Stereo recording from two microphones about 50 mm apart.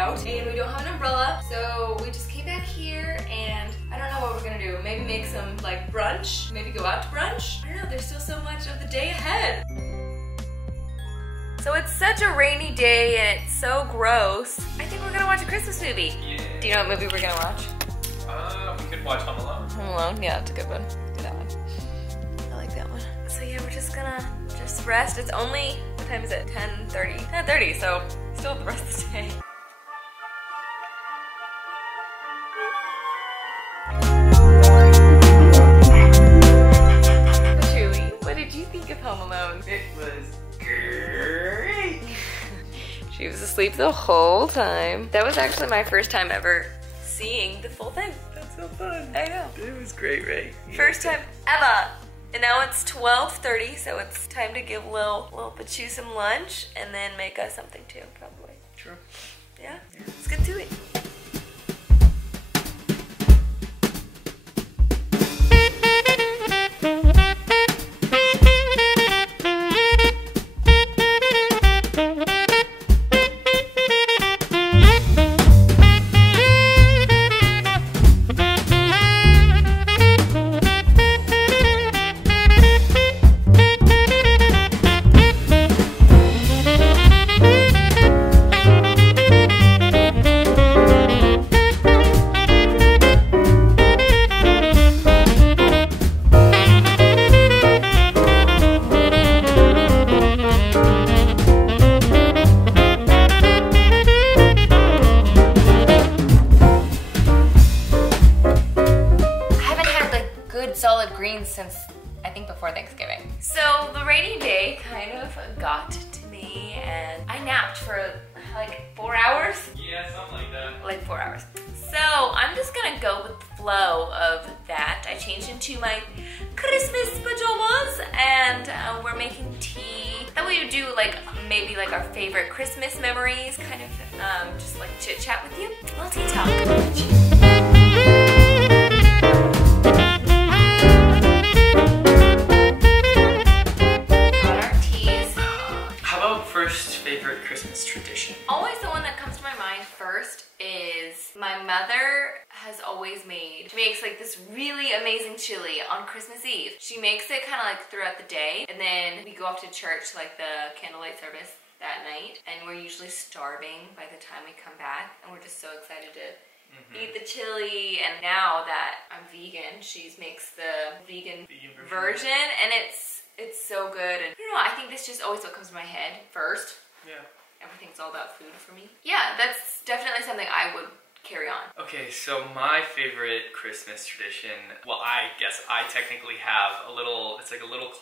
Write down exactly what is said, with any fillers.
out and we don't have an umbrella, so we just came back here and I don't know what we're gonna do. Maybe make some like brunch, maybe go out to brunch. I don't know, there's still so much of the day ahead. So it's such a rainy day and it's so gross. I think we're gonna watch a Christmas movie. Yeah. Do you know what movie we're gonna watch? Uh, we could watch Home Alone. Home Alone, yeah, that's a good one. Do that one. I like that one. So yeah, we're just gonna just rest. It's only, what time is it? ten thirty. ten thirty, so still the rest of the day. Chewy, what did you think of Home Alone? It was great. She was asleep the whole time. That was actually my first time ever seeing the full thing. That's so fun. I know. It was great, right? First time ever. And now it's twelve thirty, so it's time to give Lil, Lil Pachu some lunch and then make us something too, probably. True. Yeah? Yeah. Let's get to it. Solid greens since I think before Thanksgiving. So the rainy day kind of got to me and I napped for like four hours. Yeah, something like that. Like four hours. So I'm just gonna go with the flow of that. I changed into my Christmas pajamas and uh, we're making tea. Then we would do like maybe like our favorite Christmas memories, kind of um, just like chit chat with you. A little tea talk. Christmas tradition? Always the one that comes to my mind first is my mother has always made, she makes like this really amazing chili on Christmas Eve. She makes it kind of like throughout the day and then we go off to church, like the candlelight service that night, and we're usually starving by the time we come back and we're just so excited to Mm-hmm. eat the chili. And now that I'm vegan, she makes the vegan, vegan version. version and it's it's so good. And I don't know, I think this just always what comes to my head first. Yeah. Everything's all about food for me. Yeah, that's definitely something I would carry on. Okay, so my favorite Christmas tradition, well, I guess I technically have a little, it's like a little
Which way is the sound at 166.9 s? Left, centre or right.
Centre.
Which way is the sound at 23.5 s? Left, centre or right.
Centre.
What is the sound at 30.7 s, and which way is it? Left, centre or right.
Music, centre.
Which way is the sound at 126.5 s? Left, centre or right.
Centre.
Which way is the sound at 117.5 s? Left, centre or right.
Centre.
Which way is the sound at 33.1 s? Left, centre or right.
Centre.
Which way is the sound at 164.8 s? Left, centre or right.
Centre.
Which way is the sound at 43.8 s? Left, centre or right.
Centre.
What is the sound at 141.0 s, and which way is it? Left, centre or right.
Music, centre.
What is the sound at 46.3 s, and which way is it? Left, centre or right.
Speech, centre.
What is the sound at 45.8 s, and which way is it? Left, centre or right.
Speech, left.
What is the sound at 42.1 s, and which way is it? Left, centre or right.
Music, centre.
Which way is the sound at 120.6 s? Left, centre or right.
Centre.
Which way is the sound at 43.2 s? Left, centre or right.
Centre.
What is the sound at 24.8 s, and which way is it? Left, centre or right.
A woman's voice, centre.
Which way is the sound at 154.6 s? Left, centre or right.
Centre.